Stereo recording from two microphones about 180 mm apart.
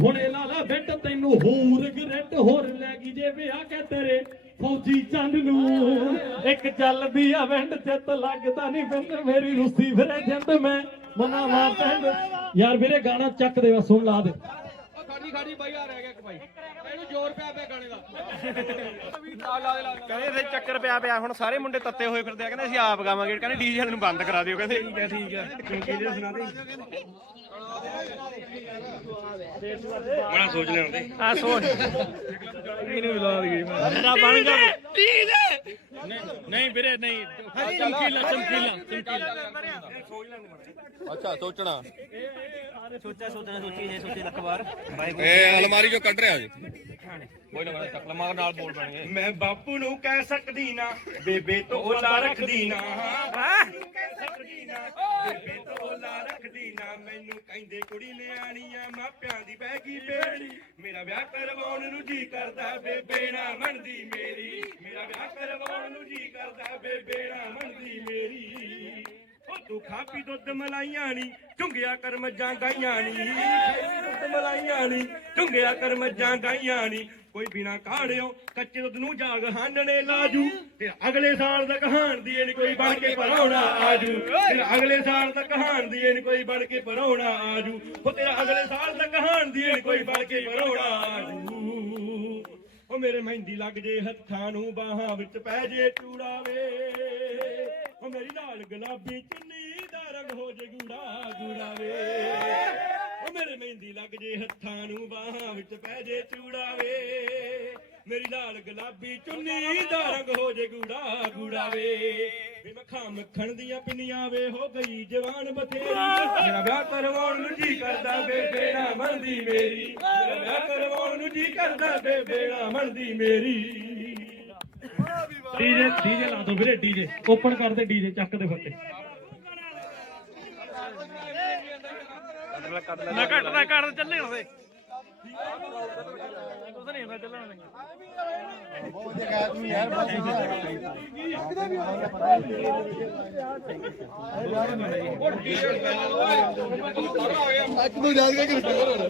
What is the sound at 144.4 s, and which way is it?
Speech, 90° right.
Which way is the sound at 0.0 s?
65° right (ahead or behind).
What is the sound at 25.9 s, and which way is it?
Speech, 15° left (ahead or behind).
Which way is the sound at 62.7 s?
70° right (ahead or behind).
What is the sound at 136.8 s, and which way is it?
Speech, 10° right (ahead or behind).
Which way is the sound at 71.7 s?
15° left (ahead or behind).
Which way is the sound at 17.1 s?
70° right (ahead or behind).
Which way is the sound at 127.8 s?
40° right (ahead or behind).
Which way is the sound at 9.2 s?
5° right (ahead or behind).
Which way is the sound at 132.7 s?
20° right (ahead or behind).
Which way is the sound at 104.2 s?
45° right (ahead or behind).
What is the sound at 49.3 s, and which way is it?
Speech, 10° left (ahead or behind).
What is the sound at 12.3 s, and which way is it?
A man's voice, 45° right (ahead or behind).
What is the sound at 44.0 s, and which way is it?
A man's voice, 50° right (ahead or behind).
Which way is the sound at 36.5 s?
80° right.